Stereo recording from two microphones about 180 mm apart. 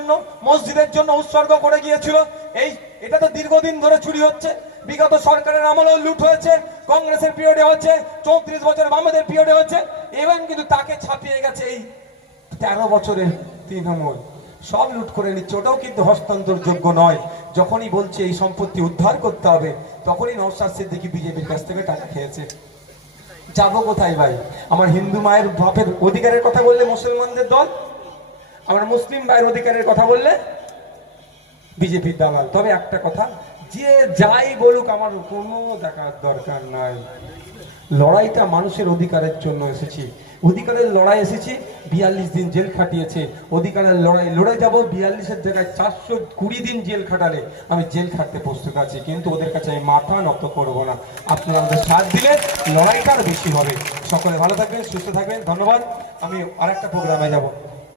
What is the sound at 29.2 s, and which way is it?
A man's voice, 50° right (ahead or behind).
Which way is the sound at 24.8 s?
50° right (ahead or behind).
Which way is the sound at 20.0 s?
50° right (ahead or behind).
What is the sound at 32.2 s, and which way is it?
A man's voice, 55° right (ahead or behind).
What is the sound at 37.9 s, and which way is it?
A man's voice, 45° right (ahead or behind).